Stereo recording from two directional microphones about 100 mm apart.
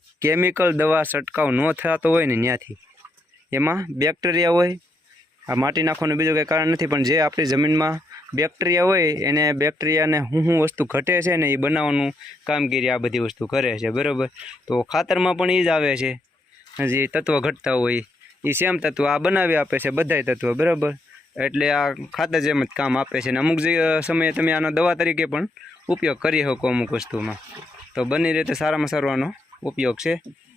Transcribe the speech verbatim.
Chemical દવા છંટકાવ ન થતો હોય ને ત્યાંથી એમાં બેક્ટેરિયા હોય. આ માટી નાખવાનું બીજું કંઈ કારણ નથી, પણ જે આપણી જમીનમાં બેક્ટેરિયા હોય એને બેક્ટેરિયાને શું શું વસ્તુ ઘટે છે ને એ બનાવવાનું કામગીરી આ બધી વસ્તુ કરે છે, બરાબર. તો ખાતરમાં પણ એ જ આવે છે, જે તત્વ ઘટતા હોય એ સેમ તત્વ આ બનાવી આપે છે, બધાય તત્વ, બરાબર. એટલે આ ખાતર જેમ જ કામ આપે છે. ને અમુક જે સમયે તમે આનો દવા તરીકે પણ ઉપયોગ કરી શકો અમુક વસ્તુમાં. તો બની રીતે સારામાં સારો આનો ઉપયોગ છે.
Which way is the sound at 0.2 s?
25° right (ahead or behind).